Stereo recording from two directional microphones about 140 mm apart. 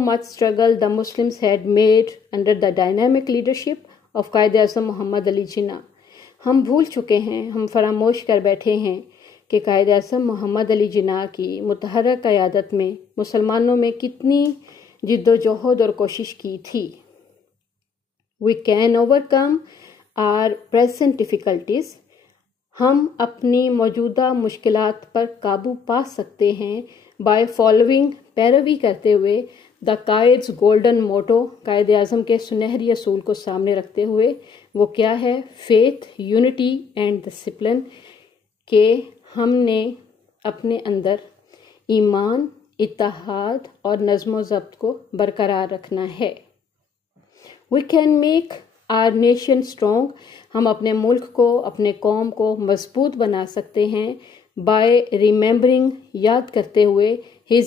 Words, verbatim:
much struggle the Muslims had made under the dynamic leadership of Quaid-e-Azam Muhammad Ali Jinnah. हम भूल चुके हैं, हम फरामोश कर बैठे हैं कि कायद-ए-आज़म मोहम्मद अली जिन्ना की मुतहर्रिक क़यादत में मुसलमानों में कितनी जिद्दोजहद और कोशिश की थी. We can overcome our present difficulties. हम अपनी मौजूदा मुश्किलात पर काबू पा सकते हैं by following, पैरवी करते हुए द कायद्स गोल्डन मोटो, कायद आज़म के सुनहरी असूल को सामने रखते हुए. वो क्या है? Faith, unity and discipline. के हमने अपने अंदर ईमान, इत्तेहाद और नज़्म ज़ब्त को बरकरार रखना है. We can make our nation strong. हम अपने मुल्क को, अपने कौम को मजबूत बना सकते हैं बाय रिमेंबरिंग, याद करते हुए हिज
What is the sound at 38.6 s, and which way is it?
A woman's voice, 35° left (ahead or behind).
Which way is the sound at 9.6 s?
30° left (ahead or behind).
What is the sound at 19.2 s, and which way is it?
Speech, 30° left (ahead or behind).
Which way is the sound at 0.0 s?
25° left (ahead or behind).